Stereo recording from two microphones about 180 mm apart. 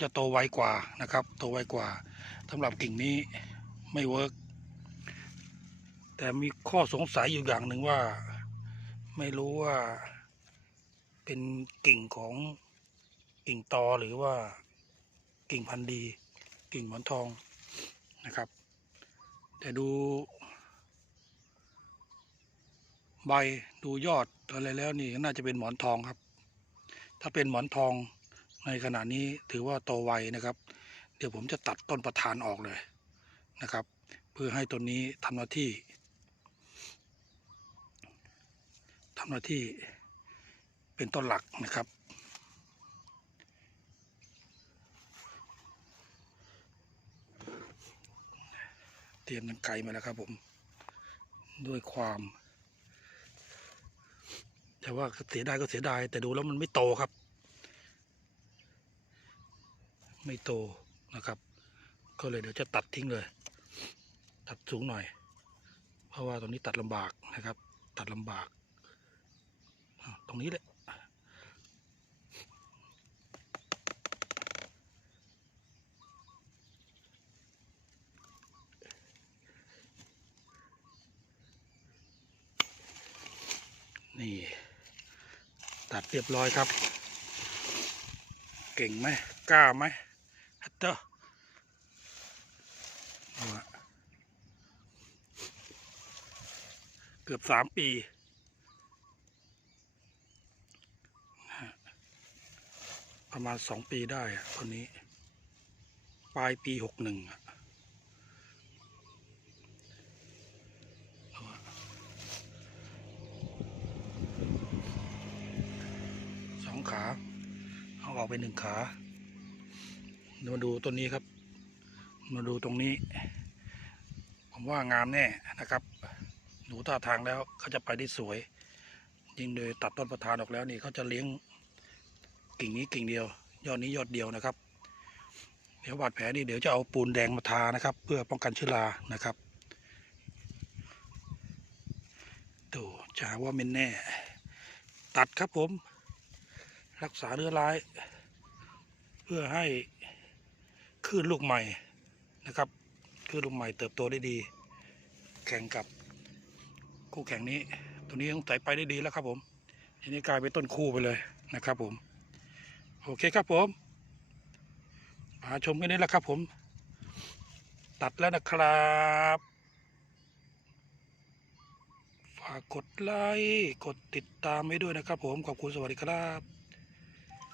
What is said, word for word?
จะโตไวกว่านะครับโตไวกว่าสำหรับกิ่งนี้ไม่เวิร์กแต่มีข้อสงสัยอยู่อย่างหนึ่งว่าไม่รู้ว่าเป็นกิ่งของกิ่งตอหรือว่ากิ่งพันธุ์ดีกิ่งหมอนทองนะครับแต่ดูใบดูยอดอะไรแล้วนี่น่าจะเป็นหมอนทองครับถ้าเป็นหมอนทองในขณะนี้ถือว่าโตไวนะครับเดี๋ยวผมจะตัดต้นประธานออกเลยนะครับเพื่อให้ต้นนี้ทำหน้าที่ทำหน้าที่เป็นต้นหลักนะครับเตรียมกรรไกรมาแล้วครับผมด้วยความแต่ว่าเสียดายก็เสียดายแต่ดูแล้วมันไม่โตครับไม่โตนะครับก็เลยเดี๋ยวจะตัดทิ้งเลยตัดสูงหน่อยเพราะว่าตรงนี้ตัดลำบากนะครับตัดลำบากตรงนี้แหละนี่ตัดเรียบร้อยครับเก่งไหมกล้าไหมฮัตเตอร์เกือบสามปีประมาณสองปีได้คนนี้ปลายปีหกหนึ่งสองขาเอาออกไปหนึ่งขามาดูต้นนี้ครับมาดูตรงนี้ผมว่างามแน่นะครับหนูท่าทางแล้วเขาจะไปได้สวยยิ่งโดยตัดต้นประธานออกแล้วนี่เขาจะเลี้ยงกิ่งนี้กิ่งเดียวยอดนี้ยอดเดียวนะครับเดี๋ยวบาดแผลนี่เดี๋ยวจะเอาปูนแดงมาทานะครับเพื่อป้องกันเชื้อรานะครับดูจะหาว่าเป็นแน่ตัดครับผมรักษาเนื้อร้ายเพื่อให้คลื่นลูกใหม่นะครับคลื่นลูกใหม่เติบโตได้ดีแข่งกับคู่แข่งนี้ตัวนี้ต้องใส่ไปได้ดีแล้วครับผมทีนี้กลายเป็นต้นคู่ไปเลยนะครับผมโอเคครับผมมาชมกันนี้แหละครับผมตัดแล้วนะครับฝากกดไลค์กดติดตามไว้ด้วยนะครับผมขอบคุณสวัสดีครับ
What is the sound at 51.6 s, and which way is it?
Speech, 10° right (ahead or behind).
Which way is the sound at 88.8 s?
10° left (ahead or behind).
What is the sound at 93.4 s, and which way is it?
Speech, 10° left (ahead or behind).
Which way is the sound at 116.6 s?
5° right (ahead or behind).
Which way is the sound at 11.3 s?
10° right (ahead or behind).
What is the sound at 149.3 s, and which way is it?
A man's voice, 5° right (ahead or behind).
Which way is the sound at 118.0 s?
5° right (ahead or behind).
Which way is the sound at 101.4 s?
5° left (ahead or behind).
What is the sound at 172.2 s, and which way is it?
Speech, centre (ahead or behind).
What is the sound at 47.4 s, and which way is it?
Roaring cats, 25° right (ahead or behind).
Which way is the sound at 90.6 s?
5° left (ahead or behind).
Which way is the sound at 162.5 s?
Centre (ahead or behind).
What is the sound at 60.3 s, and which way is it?
Speech, 5° right (ahead or behind).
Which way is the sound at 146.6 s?
5° right (ahead or behind).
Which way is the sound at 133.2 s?
5° right (ahead or behind).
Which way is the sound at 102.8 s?
5° left (ahead or behind).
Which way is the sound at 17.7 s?
5° right (ahead or behind).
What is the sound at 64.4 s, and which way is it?
Speech, 10° right (ahead or behind).